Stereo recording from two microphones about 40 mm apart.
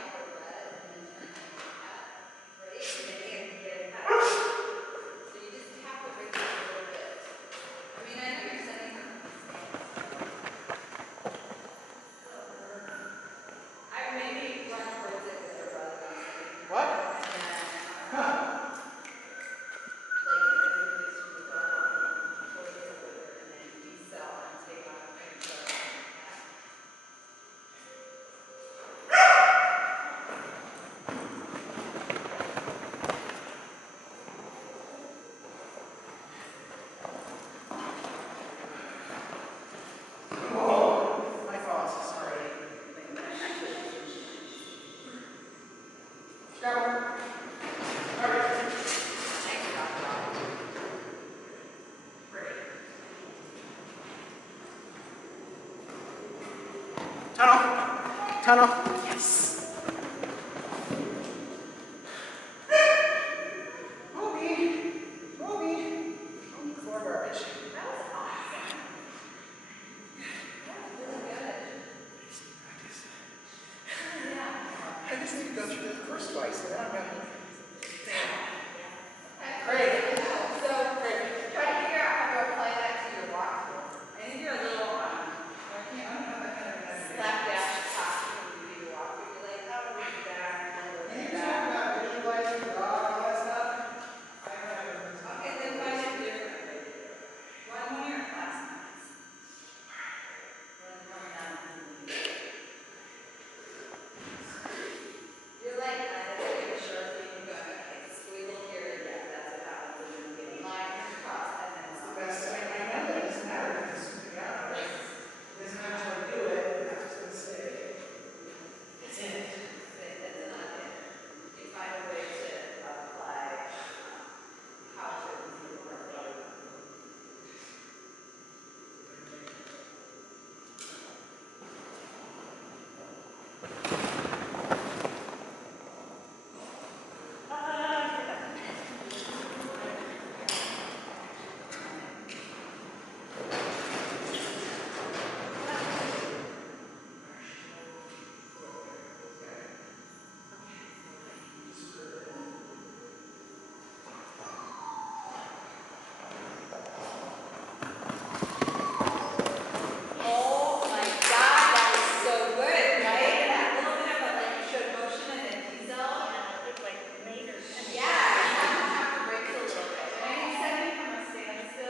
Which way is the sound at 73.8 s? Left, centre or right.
Centre.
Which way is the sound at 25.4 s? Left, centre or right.
Centre.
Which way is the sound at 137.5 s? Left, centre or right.
Centre.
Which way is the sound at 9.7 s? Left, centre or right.
Right.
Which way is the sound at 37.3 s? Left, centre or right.
Centre.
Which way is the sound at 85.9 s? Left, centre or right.
Centre.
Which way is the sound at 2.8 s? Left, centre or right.
Centre.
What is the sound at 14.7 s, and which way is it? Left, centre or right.
Clip-clop, right.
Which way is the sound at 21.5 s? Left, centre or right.
Centre.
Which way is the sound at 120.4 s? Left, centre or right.
Centre.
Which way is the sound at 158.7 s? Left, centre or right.
Centre.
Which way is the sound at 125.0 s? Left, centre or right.
Centre.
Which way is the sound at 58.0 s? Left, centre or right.
Left.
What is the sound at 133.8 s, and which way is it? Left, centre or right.
Fireworks, right.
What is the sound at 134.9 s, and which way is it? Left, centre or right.
Walk, centre.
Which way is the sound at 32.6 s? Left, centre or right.
Right.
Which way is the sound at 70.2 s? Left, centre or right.
Centre.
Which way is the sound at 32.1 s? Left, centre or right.
Right.